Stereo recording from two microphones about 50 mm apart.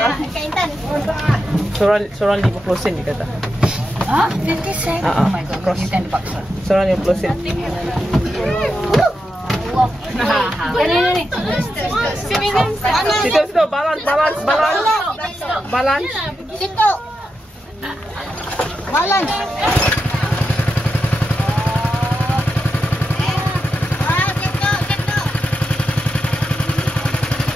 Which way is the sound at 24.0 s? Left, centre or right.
Left.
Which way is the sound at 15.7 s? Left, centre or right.
Centre.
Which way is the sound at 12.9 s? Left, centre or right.
Centre.